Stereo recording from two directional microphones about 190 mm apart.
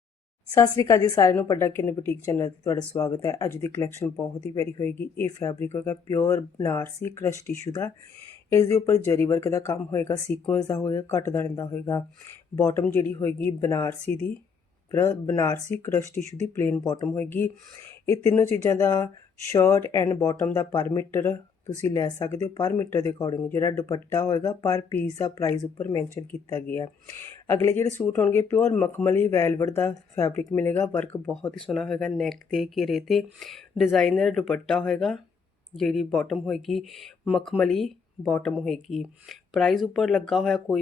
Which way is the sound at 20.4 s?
20° left (ahead or behind).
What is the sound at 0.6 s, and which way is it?
Speech, 15° left (ahead or behind).